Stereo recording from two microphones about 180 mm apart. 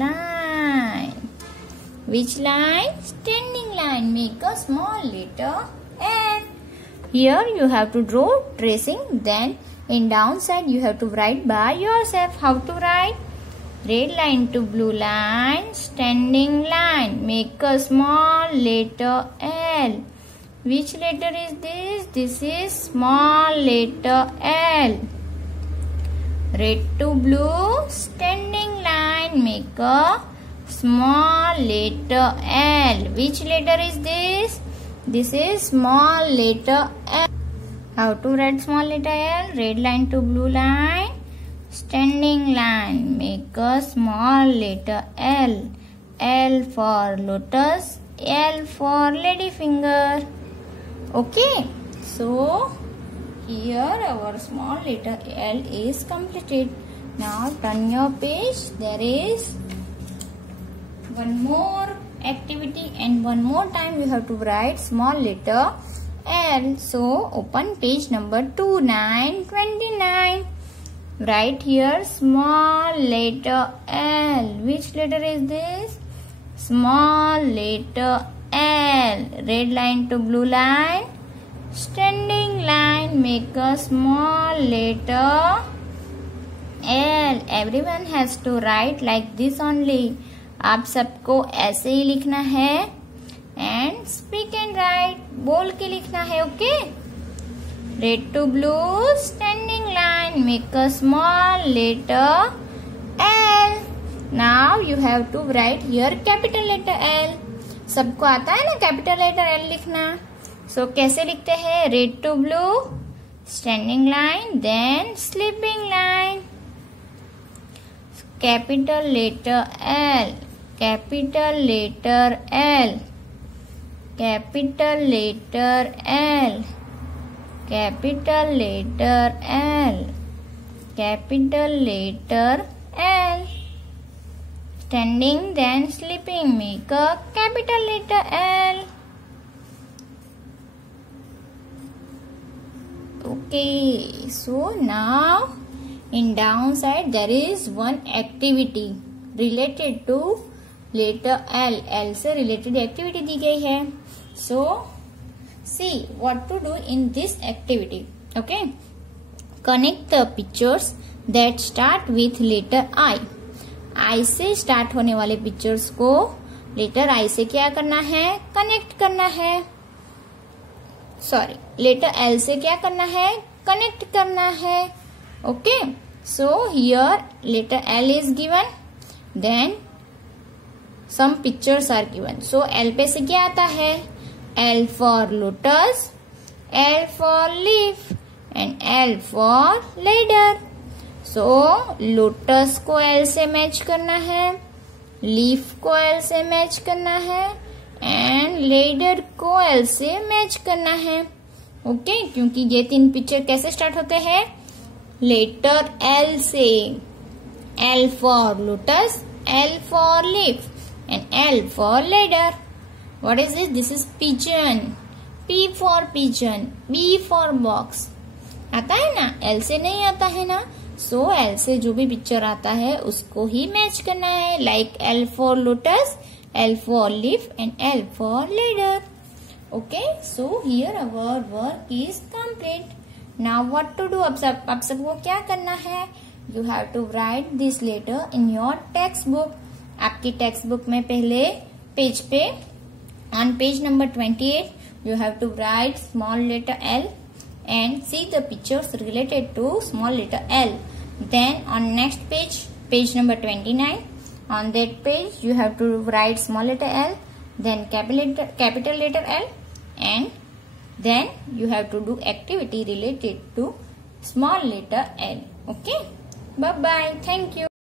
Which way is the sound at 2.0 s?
30° right (ahead or behind).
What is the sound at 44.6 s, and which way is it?
A woman's voice, centre (ahead or behind).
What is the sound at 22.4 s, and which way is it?
Speech, centre (ahead or behind).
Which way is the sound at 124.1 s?
Centre (ahead or behind).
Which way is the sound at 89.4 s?
Centre (ahead or behind).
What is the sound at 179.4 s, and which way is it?
A woman's voice, 25° right (ahead or behind).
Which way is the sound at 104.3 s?
10° right (ahead or behind).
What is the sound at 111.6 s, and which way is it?
A woman's voice, centre (ahead or behind).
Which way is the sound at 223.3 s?
30° right (ahead or behind).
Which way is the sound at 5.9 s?
20° right (ahead or behind).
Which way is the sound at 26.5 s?
Centre (ahead or behind).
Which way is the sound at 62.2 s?
35° right (ahead or behind).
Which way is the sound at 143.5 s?
5° right (ahead or behind).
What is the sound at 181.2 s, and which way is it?
A woman's voice, 25° right (ahead or behind).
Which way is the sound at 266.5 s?
30° right (ahead or behind).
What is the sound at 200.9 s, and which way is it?
A woman's voice, 30° right (ahead or behind).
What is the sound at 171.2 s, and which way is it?
A woman's voice, 30° right (ahead or behind).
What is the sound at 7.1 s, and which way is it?
A woman's voice, 10° right (ahead or behind).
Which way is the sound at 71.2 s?
Centre (ahead or behind).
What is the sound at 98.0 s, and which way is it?
A woman's voice, centre (ahead or behind).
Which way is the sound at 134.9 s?
5° right (ahead or behind).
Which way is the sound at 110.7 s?
5° right (ahead or behind).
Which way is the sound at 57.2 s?
15° right (ahead or behind).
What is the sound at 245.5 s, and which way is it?
A woman's voice, 25° right (ahead or behind).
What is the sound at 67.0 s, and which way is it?
A woman's voice, 25° right (ahead or behind).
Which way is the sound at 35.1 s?
15° right (ahead or behind).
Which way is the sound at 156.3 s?
35° right (ahead or behind).